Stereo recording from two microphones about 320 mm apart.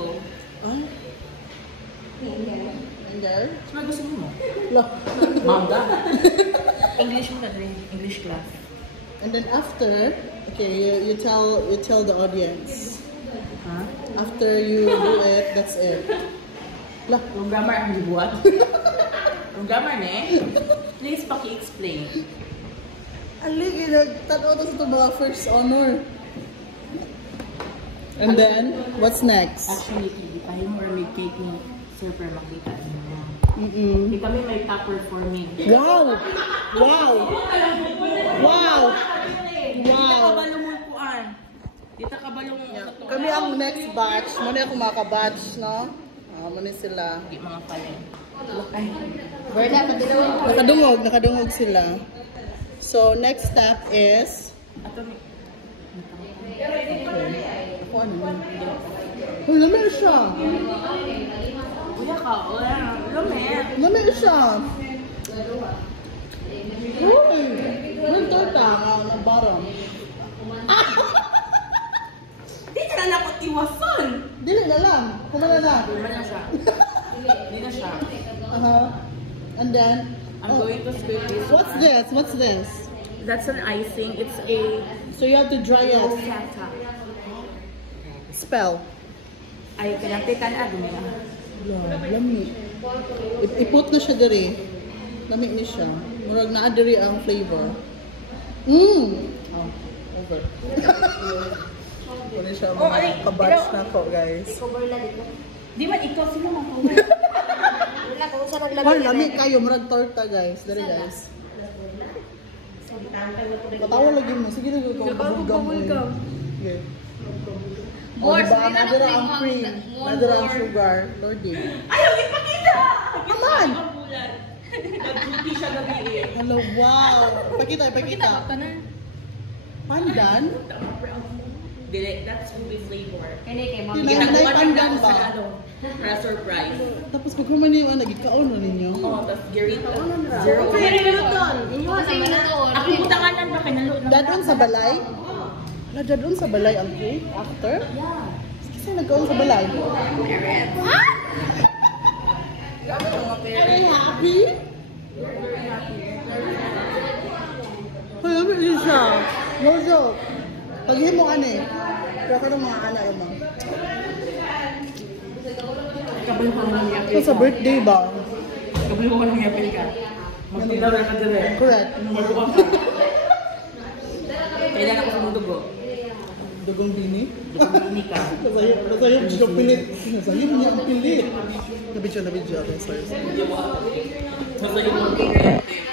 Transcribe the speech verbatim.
Huh? Angel? Saan gusto mo? Look. Manga. English mo na rin. English class. And then after, okay, you, you tell you tell the audience. Huh? After you do it, that's it. Look. Yung grammar ang dibuat. Yung grammar ne? Please paki-explain. Aligi, nagtanaw to sa mga first honor. And then, what's next? Actually, kahit mo may cake mo, super makita niyo. Mm-mm. Kami may top performing. Wow! Wow! Wow! Wow! Dito ka balumulpuan. Dito ka balumulpuan. Kami ang next batch. Muna ako maka-batch, no? Ah, muna sila. Hindi mga pala. Ay. Berna, nakadungog. Nakadungog sila. So, next step is... Ato ni... Okay. Ako ano mo? Oh, lamig siya! Uya ka, uya. Lamig. Lamig siya! Uy! Ang torta nga barang. Di ka na nakutiwasan! Dili na lang. Kumala na. Kumala na siya. Hindi na siya. Uh-huh. And then... I'm oh. going to split this. What's one. this? What's this? That's an icing. It's a... So you have to dry it. Rosetta. Spell. Ay, kinantikan ado nila. Lami. Iput na siya diri. Lami ni siya. Murag na diri ang flavor. Mmm! Oh, over. Kuni siya mga oh, kabatch na ko, guys. I-cover na dito. Di man ikaw sila mag-cover. Wala ko sa naglagay. Oh, lami kayo. Murag torta, guys. Dari, guys. Patawa lagi mo. Sige na ko. Kabulgam. Okay. Oh, diba? Nadira ang cream. Nadira ang sugar. Lordy. Ayaw, ipakita! Come on! Nag-fruity siya gabi eh. Hello, wow! Ipakita, ipakita. Pandan? Dili, that's movie flavor. Kaya kay mami. Ginagawa pandan ba? Para surprise. Tapos pag kumani yung nagikaon na ninyo. Oo, tapos Garita. Zero. Kaya rin na doon. Ako butanganan ba kinalo? Dadon sa balay? Dadon sa balay ang cake after? Yeah. Kasi nagkaon sa balay. Ha? Are you happy? Very happy. Ay, ano yun siya? No joke. Paghin mo ano eh. Kaya ka ng mga anak naman. Ito sa birthday ba? Kabalo ko lang yapil ka. Magtilaw na ka dire. Correct. Magbuka ka. Kailan ako sa mga dugo? Dugong bini? Dugong bini ka. Nasayop siya pilit. Nasayop niya ang pilit. Nabidyo, nabidyo. Okay, sorry. Nasayop mo.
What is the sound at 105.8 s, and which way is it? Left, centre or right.
Speech, right.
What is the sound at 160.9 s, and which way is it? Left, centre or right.
A woman's voice, centre.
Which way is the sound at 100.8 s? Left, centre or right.
Centre.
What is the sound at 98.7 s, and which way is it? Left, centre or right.
A woman's voice, centre.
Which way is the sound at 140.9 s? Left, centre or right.
Right.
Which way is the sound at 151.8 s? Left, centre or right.
Left.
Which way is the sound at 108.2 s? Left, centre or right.
Centre.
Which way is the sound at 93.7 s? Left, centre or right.
Centre.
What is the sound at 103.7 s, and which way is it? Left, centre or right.
A woman's voice, centre.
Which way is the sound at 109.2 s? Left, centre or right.
Centre.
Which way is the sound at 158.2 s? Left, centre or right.
Centre.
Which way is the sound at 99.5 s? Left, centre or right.
Left.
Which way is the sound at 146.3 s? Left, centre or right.
Centre.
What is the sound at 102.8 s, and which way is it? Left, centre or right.
Speech, right.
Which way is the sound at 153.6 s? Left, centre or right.
Centre.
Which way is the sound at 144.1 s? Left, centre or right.
Centre.